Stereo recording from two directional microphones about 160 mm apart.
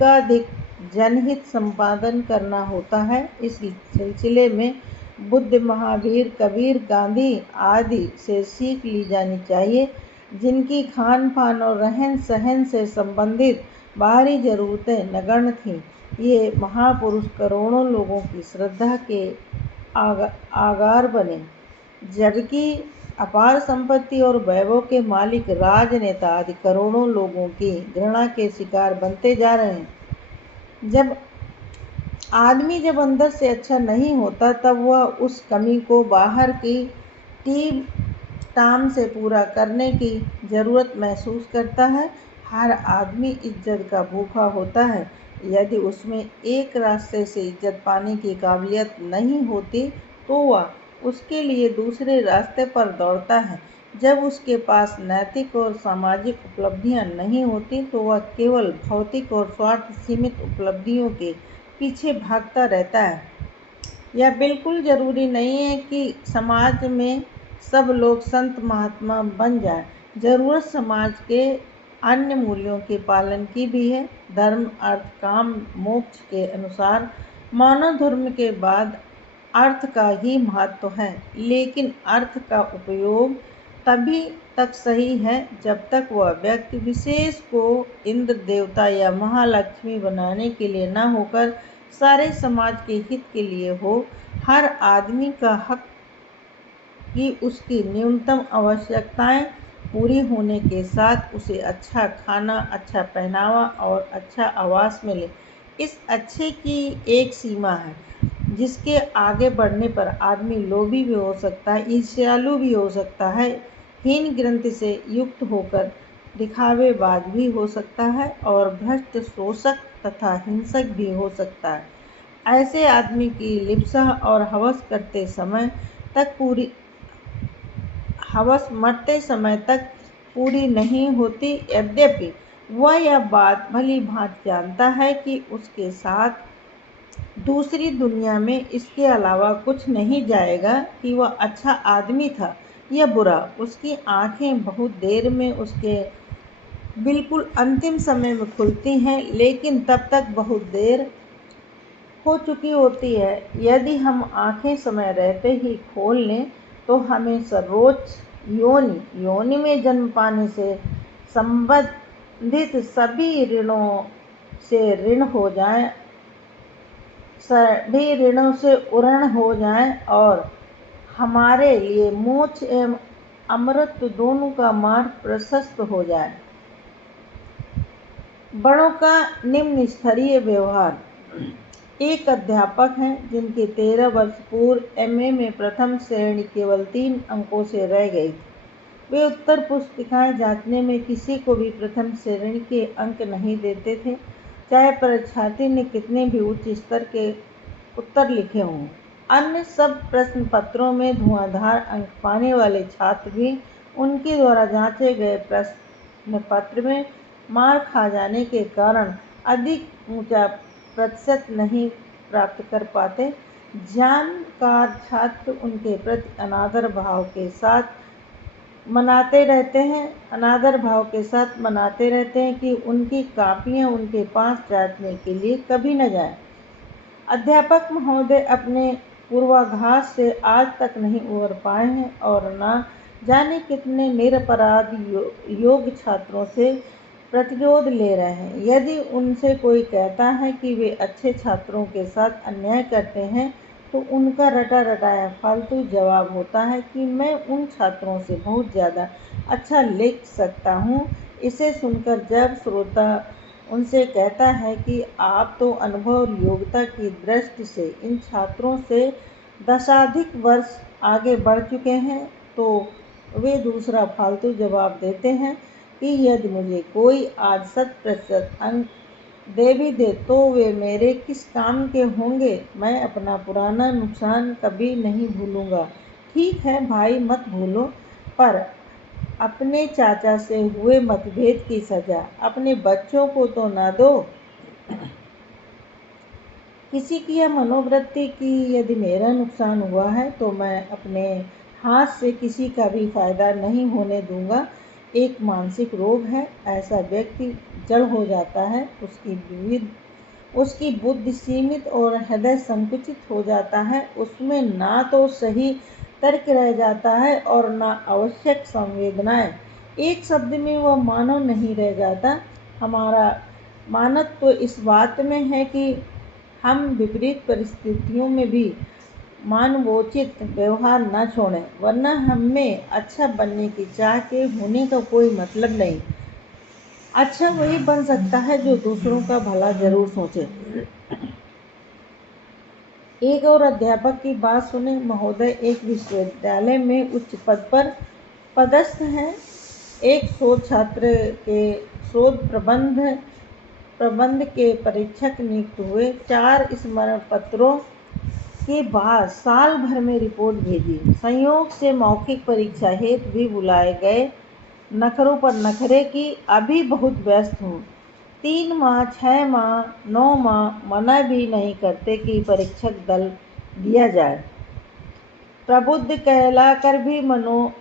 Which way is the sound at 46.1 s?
45° left (ahead or behind).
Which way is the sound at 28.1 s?
45° left (ahead or behind).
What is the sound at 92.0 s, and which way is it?
A woman's voice, 35° left (ahead or behind).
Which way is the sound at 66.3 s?
45° left (ahead or behind).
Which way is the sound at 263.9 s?
60° left (ahead or behind).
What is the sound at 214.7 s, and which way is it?
A woman's voice, 55° left (ahead or behind).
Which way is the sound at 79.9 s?
35° left (ahead or behind).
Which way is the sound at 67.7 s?
55° left (ahead or behind).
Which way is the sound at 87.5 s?
60° left (ahead or behind).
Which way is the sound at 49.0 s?
55° left (ahead or behind).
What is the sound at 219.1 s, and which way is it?
A woman's voice, 50° left (ahead or behind).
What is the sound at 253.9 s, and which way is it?
Speech, 50° left (ahead or behind).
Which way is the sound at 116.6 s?
40° left (ahead or behind).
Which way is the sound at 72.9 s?
45° left (ahead or behind).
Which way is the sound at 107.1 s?
40° left (ahead or behind).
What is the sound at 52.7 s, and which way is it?
Speech, 50° left (ahead or behind).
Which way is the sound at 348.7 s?
50° left (ahead or behind).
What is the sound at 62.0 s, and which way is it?
Speech, 45° left (ahead or behind).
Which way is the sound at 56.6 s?
45° left (ahead or behind).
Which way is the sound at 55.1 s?
55° left (ahead or behind).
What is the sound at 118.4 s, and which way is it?
Speech, 40° left (ahead or behind).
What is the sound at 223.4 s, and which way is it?
Speech, 55° left (ahead or behind).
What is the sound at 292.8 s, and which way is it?
Speech, 55° left (ahead or behind).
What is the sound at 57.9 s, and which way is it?
Speech, 55° left (ahead or behind).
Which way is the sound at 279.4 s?
55° left (ahead or behind).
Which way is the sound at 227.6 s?
45° left (ahead or behind).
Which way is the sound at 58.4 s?
45° left (ahead or behind).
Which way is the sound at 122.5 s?
30° left (ahead or behind).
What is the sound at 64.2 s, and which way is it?
Speech, 35° left (ahead or behind).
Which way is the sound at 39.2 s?
50° left (ahead or behind).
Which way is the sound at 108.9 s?
35° left (ahead or behind).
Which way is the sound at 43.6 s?
50° left (ahead or behind).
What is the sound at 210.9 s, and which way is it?
Speech, 60° left (ahead or behind).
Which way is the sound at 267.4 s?
55° left (ahead or behind).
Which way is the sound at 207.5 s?
55° left (ahead or behind).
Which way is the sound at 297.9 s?
60° left (ahead or behind).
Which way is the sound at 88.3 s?
40° left (ahead or behind).